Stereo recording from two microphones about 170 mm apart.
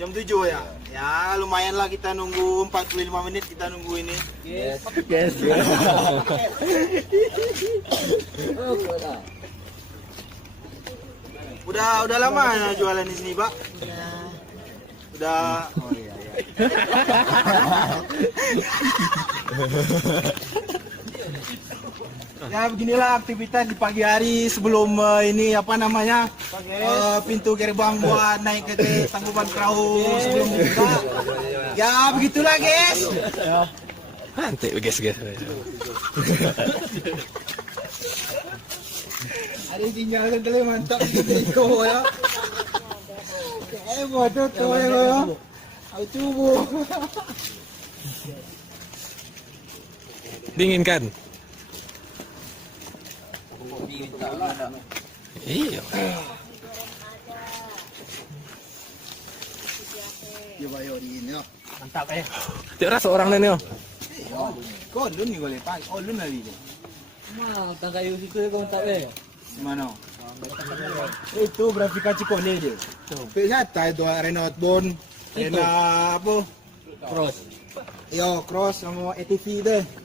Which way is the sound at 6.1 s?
35° right (ahead or behind).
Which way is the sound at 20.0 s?
25° left (ahead or behind).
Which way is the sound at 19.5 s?
35° left (ahead or behind).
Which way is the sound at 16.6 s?
55° right (ahead or behind).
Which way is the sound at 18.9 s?
20° left (ahead or behind).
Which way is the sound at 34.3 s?
Centre (ahead or behind).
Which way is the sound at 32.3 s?
5° left (ahead or behind).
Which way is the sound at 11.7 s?
5° right (ahead or behind).